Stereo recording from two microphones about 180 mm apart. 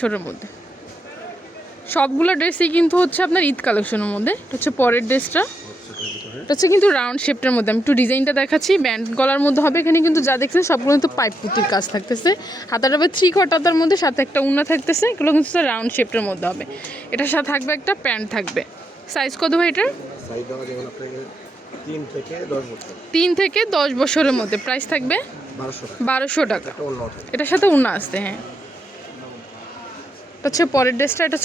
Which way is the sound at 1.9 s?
10° left (ahead or behind).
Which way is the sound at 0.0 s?
10° left (ahead or behind).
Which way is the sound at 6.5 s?
20° left (ahead or behind).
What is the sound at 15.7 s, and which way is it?
Speech, 10° left (ahead or behind).